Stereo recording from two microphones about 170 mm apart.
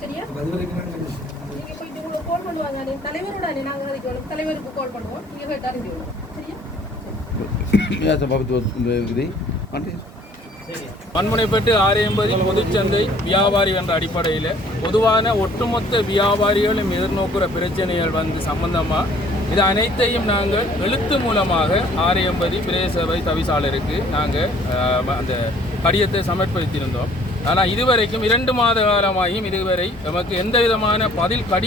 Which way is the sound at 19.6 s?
25° left (ahead or behind).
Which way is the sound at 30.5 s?
35° left (ahead or behind).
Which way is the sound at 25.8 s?
35° left (ahead or behind).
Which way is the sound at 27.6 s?
30° left (ahead or behind).